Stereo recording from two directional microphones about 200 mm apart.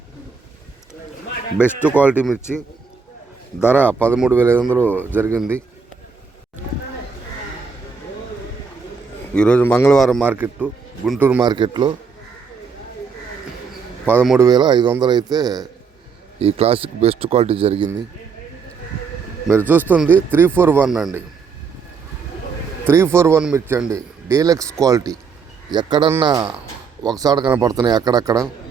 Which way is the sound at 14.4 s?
20° right (ahead or behind).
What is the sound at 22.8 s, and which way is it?
Speech, 10° right (ahead or behind).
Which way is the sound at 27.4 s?
10° right (ahead or behind).